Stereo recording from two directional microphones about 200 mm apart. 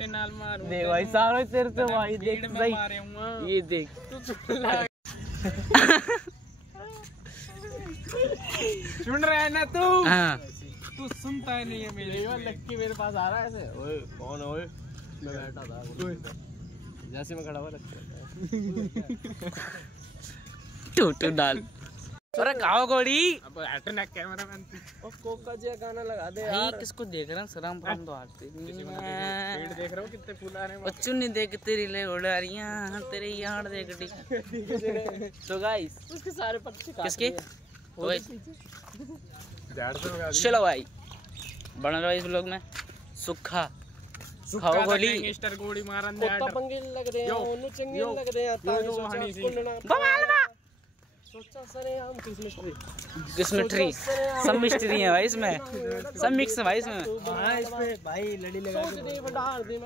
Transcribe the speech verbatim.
दे भाई सारे तेरे से भाई देख सही ये देख सुन रहा है ना तू? हाँ तू सुनता है नहीं है मेरी लक्की मेरे पास आ रहा है ऐसे। ओए कौन ओए मैं बैठा था जैसे मैं खड़ा हुआ लगता टूटू डाल अरे गाओ गोड़ी अब अटना कैमरामैन ओ कोका जी गाना लगा दे यार। किसको देख रहा है सलाम फराम तो आते पेड़ देख रहा हूं कितने फूल आ रहे हैं बच्चों ने देख तेरी ले उड़ा रही हैं तेरे यार देख ठीक। तो गाइस उसके सारे पत्ते काट किसके ओए झाड़ से लगा दे। चलो भाई बना रहा इस व्लॉग में सुखा खाओ गोली गैंगस्टर गोली मारन दे कोता पंगे लग रहे हैं ओनु चंगे लग रहे हैं ताकि हनी सी बवाल बा सोचा सरे हम किस मिस्ट्री किस मिस्ट्री सब मिस्ट्री है भाई इसमें सब मिक्स है भाई इसमें। हां इस पे भाई लड़ी लगा के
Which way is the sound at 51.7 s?
30° left (ahead or behind).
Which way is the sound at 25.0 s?
15° right (ahead or behind).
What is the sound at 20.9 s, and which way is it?
Speech, 10° left (ahead or behind).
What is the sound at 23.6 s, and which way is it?
Speech, 25° left (ahead or behind).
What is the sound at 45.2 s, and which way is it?
Speech, 35° left (ahead or behind).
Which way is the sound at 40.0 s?
5° left (ahead or behind).